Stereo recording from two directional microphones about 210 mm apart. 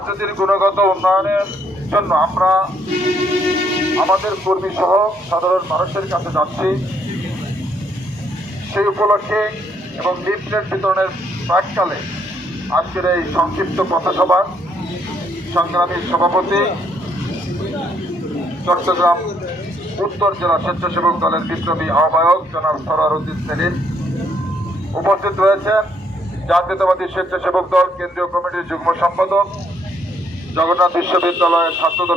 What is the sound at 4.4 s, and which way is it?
A man's voice, 10° right (ahead or behind).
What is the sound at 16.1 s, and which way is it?
Speech, 15° right (ahead or behind).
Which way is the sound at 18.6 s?
15° right (ahead or behind).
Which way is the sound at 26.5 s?
Centre (ahead or behind).